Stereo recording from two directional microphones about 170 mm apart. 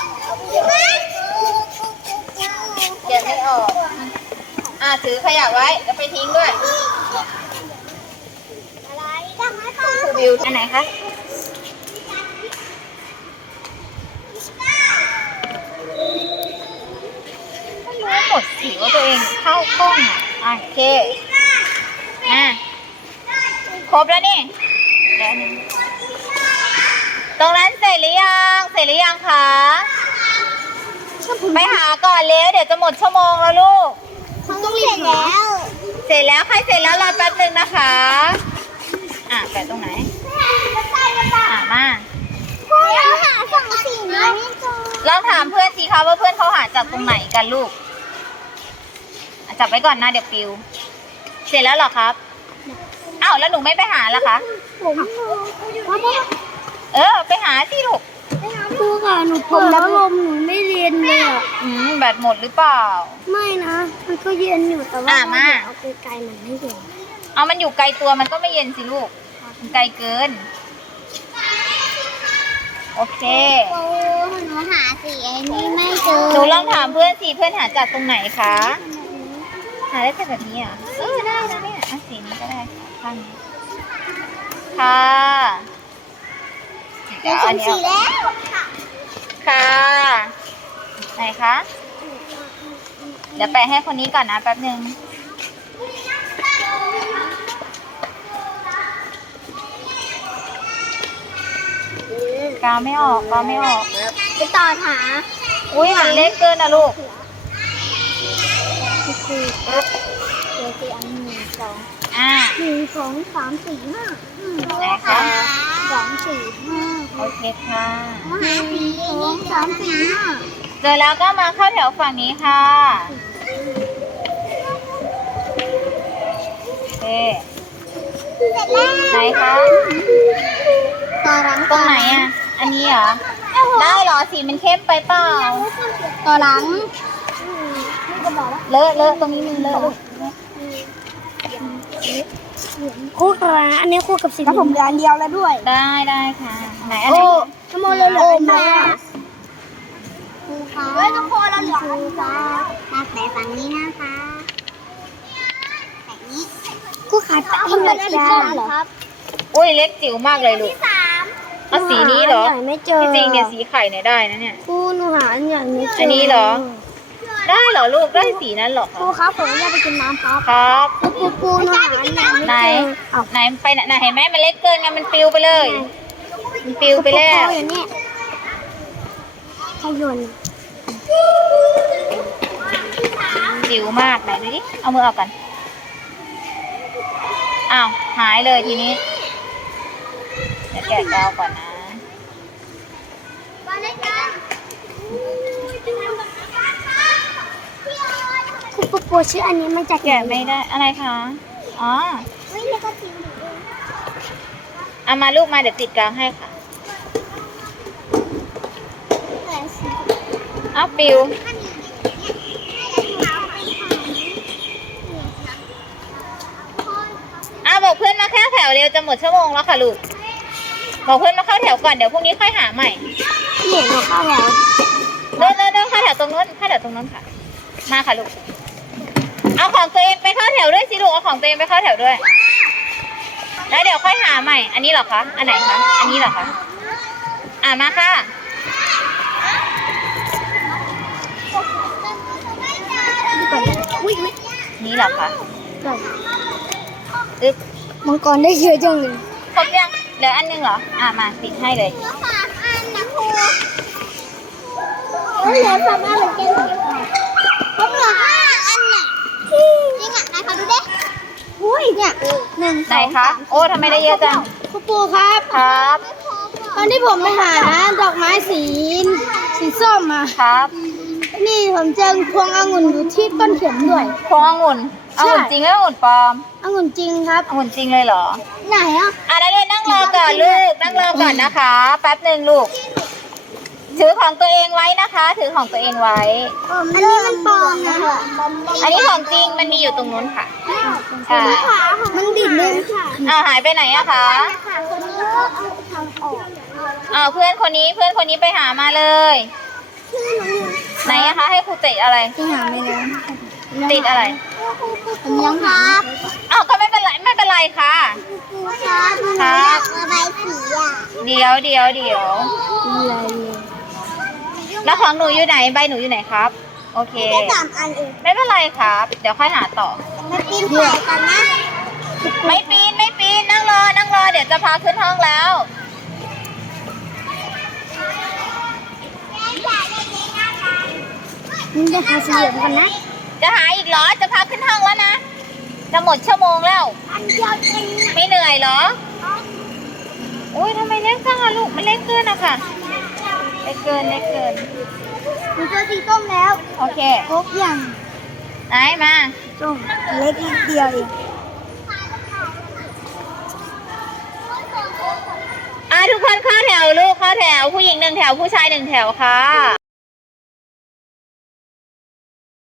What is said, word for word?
แกะไม่ออกอ่ะถือขยะไว้แล้วไปทิ้งด้วยอะไรคุณวิวอันไหนคะไม่รู้หมดสิว่าตัวเองเข้ากล้องอ่ะโอเคอ่ะครบแล้วนี่แล้วนึงตรงนั้นเสร็จหรือยังเสร็จหรือยังคะไปหาก่อนเร็วเดี๋ยวจะหมดชั่วโมงแล้วลูกต้องเสร็จแล้วเสร็จแล้วใครเสร็จแล้วรอแป๊บนึงนะคะอ่ะแปะตรงไหนอ่ะมาเราหาสองสีนี้ลองถามเพื่อนสิคะว่าเพื่อนเขาหาจากตรงไหนกันลูกจับไว้ก่อนนะเดี๋ยวปิวเสร็จแล้วหรอครับอ้าวแล้วหนูไม่ไปหาล่ะคะผมเออไปหาสิลูกครูค่ะหนูผมแล้วลมหนูไม่เรียนเลยอ่ะอืมแบตหมดหรือเปล่าไม่นะมันก็เย็นอยู่แต่ว่าเอาไกลๆมันไม่เย็นเอามันอยู่ไกลตัวมันก็ไม่เย็นสิลูกมันไกลเกินโอเคหนูหาสีไอ้นี่ไม่เจอหนูลองถามเพื่อนสิเพื่อนหาจากตรงไหนคะหาได้จากแบบนี้อ่ะเออได้นะเนี่ยอ่ะสีนี้ก็ได้ข้างนี้ค่ะเดี๋ยวอันนี้ค่ะไหนคะเดี๋ยวแปะให้คนนี้ก่อนนะแป๊บนึงกาวไม่ออกกาวไม่ออกไปต่อหาอุ้ยหันเล็กเกินนะลูกคือปั๊บเดี๋ยวจะอันหนึ่งสองอ่าหนึ่งสองสามสี่ห้าไหนคะสองสี่ห้าโอเคค่ะหนึ่งสองสามสี่ห้าเจอแล้วก็มาเข้าแถวฝั่งนี้ค่ะโอเคเสร็จแล้วไหนคะตรงไหนอ่ะอันนี้เหรอได้เหรอสีมันเข้มไปเปล่าต่อหลังเลอะเลอะตรงนี้มีเลอะคู่กันอันนี้คู่กับสีผมอันเดียวแล้วด้วยได้ได้ค่ะไหนอะไรทั้งหมดเลยเหลือไหนอ่ะคู่ค่ะเฮ้ยทุกคนเราเหลือคู่ค่ะมาแปะฝั่งนี้นะคะแบบนี้คู่ขาดทำแบบสีส้มเหรอครับอุ้ยเล็กจิ๋วมากเลยลูกเอาสีนี้เหรอที่จริงเนี่ยสีไข่เนี่ยได้นะเนี่ยคู่หนูหาอันอย่างนี้อันนี้เหรอได้เหรอลูกได้สีนั้นเหรอครูครับผมอยากไปกินน้ำครับครับปูปูหนูหาอันไหนไหนไปไหนเห็นไหมมันเล็กเกินไงมันปิวไปเลยมันปิวไปแล้วอย่างนี้ขยนจิ๋วมากไหนดูดิเอามือเอากันอ้าวหายเลยทีนี้เดี๋ยวแกะกาวก่อนนะ คุณปุ๊บปูชื่ออันนี้มันจะแกะไม่ได้อะไรคะอ๋อเอามาลูกมาเดี๋ยวติดกาวให้ค่ะเอาปิวเอาบอกเพื่อนมาเข้าแถวเร็วจะหมดชั่วโมงแล้วค่ะลูกบอกเพื่อนมาเข้าแถวก่อนเดี๋ยวพรุ่งนี้ค่อยหาใหม่เห็นเราเข้าแล้วเดินเดินเดินเข้าแถวตรงนู้นเข้าแถวตรงนู้นค่ะมาค่ะลูกเอาของตัวเองไปเข้าแถวด้วยสิลูกเอาของตัวเองไปเข้าแถวด้วยแล้วเดี๋ยวค่อยหาใหม่อันนี้เหรอคะอันไหนคะอันนี้เหรอคะอ่ามาค่ะนี่เหรอคะอึ๊บมังกรได้เยอะจังเลยครบยังเดี๋ยวอันนึงเหรออ่ามาติดให้เลยอันนะครูเหลือสามอันเหมือนกันครบเหลือห้าอันน่ะจริงอ่ะนายขอดูดิอุ้ยเนี่ยหนึ่งสองสามโอ้ทำไมได้เยอะจังครูปูครับครับตอนที่ผมไปหาดอกไม้สีสีส้มมาครับนี่ผมเจอพวงองุ่นอยู่ที่ต้นเข็มด้วยพวงองุ่นองุ่นจริงหรือองุ่นปลอมองุ่นจริงครับองุ่นจริงเลยเหรอไหนอ่ะอ่ะนักเรียนนั่งรอก่อนลูกนั่งรอก่อนนะคะแป๊บหนึ่งลูกถือของตัวเองไว้นะคะถือของตัวเองไว้อันนี้มันปลอมนะอันนี้ของจริงมันมีอยู่ตรงนู้นค่ะใช่มันดิ่งนึงค่ะอ้าวหายไปไหนอะคะอ้าวเพื่อนคนนี้เพื่อนคนนี้ไปหามาเลยไหนอะคะให้ครูติดอะไรไปหาไม่ได้ติดอะไรผมยังครับอ้าวก็ไม่เป็นไรไม่เป็นไรค่ะครับครับระบายสีอ่ะเดี๋ยวเดี๋ยวเดี๋ยวแล้วของหนูอยู่ไหนใบหนูอยู่ไหนครับโอเคไม่เป็นไรครับเดี๋ยวค่อยหาต่อไม่ปีนเดี๋ยวกันนะไม่ปีนไม่ปีนนั่งรอนั่งรอเดี๋ยวจะพาขึ้นห้องแล้วมึงจะหาเสียงกันนะจะหาอีกเหรอจะพาขึ้นห้องแล้วนะจะหมดชั่วโมงแล้วไม่เหนื่อยเหรอโอ้ยทำไมเล็กจังอะลูกมันเล็กเกินอะค่ะเล็กเกินเล็กเกินหนูเจอสีส้มแล้วโอเคครบยังไหนมาส้มเล็กนิดเดียวเองอ่ะทุกคนเข้าแถวลูกเข้าแถวผู้หญิงหนึ่งแถวผู้ชายหนึ่งแถวค่ะ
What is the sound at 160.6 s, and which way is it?
Children playing, 10° right (ahead or behind).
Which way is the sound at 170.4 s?
5° left (ahead or behind).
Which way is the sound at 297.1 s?
10° left (ahead or behind).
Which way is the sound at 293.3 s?
5° left (ahead or behind).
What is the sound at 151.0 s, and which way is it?
A child's voice, 15° right (ahead or behind).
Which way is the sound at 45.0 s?
10° left (ahead or behind).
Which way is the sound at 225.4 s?
5° left (ahead or behind).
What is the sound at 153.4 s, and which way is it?
A child's voice, centre (ahead or behind).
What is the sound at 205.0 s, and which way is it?
A woman's voice, 5° left (ahead or behind).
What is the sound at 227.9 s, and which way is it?
Speech, 5° left (ahead or behind).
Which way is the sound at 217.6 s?
5° left (ahead or behind).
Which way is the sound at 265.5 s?
10° left (ahead or behind).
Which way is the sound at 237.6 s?
5° left (ahead or behind).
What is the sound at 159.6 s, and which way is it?
A woman's voice, centre (ahead or behind).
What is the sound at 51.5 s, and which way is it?
A woman's voice, 5° left (ahead or behind).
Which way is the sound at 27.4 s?
5° left (ahead or behind).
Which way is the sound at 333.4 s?
10° left (ahead or behind).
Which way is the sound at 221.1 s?
5° left (ahead or behind).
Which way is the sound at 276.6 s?
5° right (ahead or behind).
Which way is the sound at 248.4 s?
10° right (ahead or behind).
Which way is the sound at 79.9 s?
10° left (ahead or behind).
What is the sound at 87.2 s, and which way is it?
A woman's voice, 5° left (ahead or behind).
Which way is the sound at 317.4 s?
Centre (ahead or behind).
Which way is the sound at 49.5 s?
5° left (ahead or behind).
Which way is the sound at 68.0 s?
10° left (ahead or behind).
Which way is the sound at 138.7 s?
15° left (ahead or behind).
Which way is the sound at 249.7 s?
10° left (ahead or behind).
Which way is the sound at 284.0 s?
10° left (ahead or behind).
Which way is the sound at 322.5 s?
10° left (ahead or behind).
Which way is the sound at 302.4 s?
20° right (ahead or behind).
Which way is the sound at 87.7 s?
5° right (ahead or behind).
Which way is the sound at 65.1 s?
5° left (ahead or behind).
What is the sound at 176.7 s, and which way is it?
A woman's voice, 5° left (ahead or behind).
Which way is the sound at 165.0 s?
35° right (ahead or behind).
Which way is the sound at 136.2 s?
Centre (ahead or behind).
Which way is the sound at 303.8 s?
10° left (ahead or behind).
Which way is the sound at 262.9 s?
10° left (ahead or behind).